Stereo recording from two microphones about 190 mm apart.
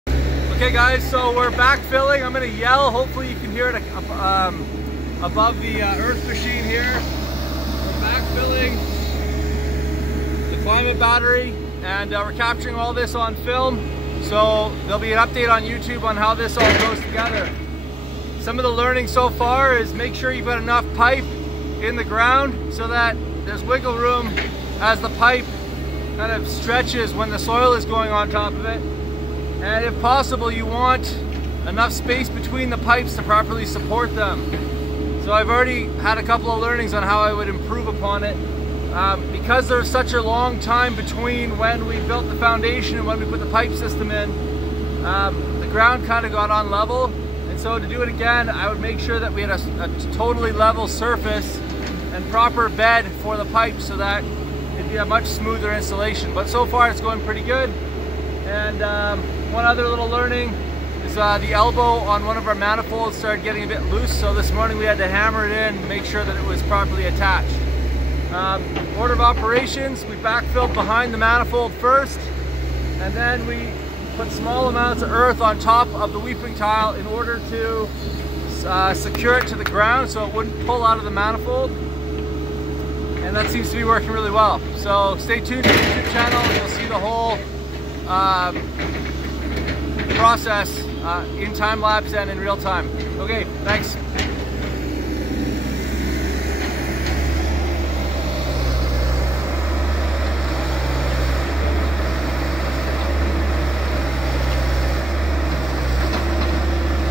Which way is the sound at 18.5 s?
5° right (ahead or behind).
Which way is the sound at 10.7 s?
30° left (ahead or behind).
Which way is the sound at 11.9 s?
Centre (ahead or behind).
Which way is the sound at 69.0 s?
5° right (ahead or behind).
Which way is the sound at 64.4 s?
5° right (ahead or behind).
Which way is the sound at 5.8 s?
50° left (ahead or behind).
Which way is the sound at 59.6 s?
10° right (ahead or behind).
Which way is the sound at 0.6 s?
Centre (ahead or behind).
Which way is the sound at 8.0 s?
50° left (ahead or behind).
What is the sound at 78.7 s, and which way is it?
Speech, 10° right (ahead or behind).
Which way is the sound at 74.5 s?
10° right (ahead or behind).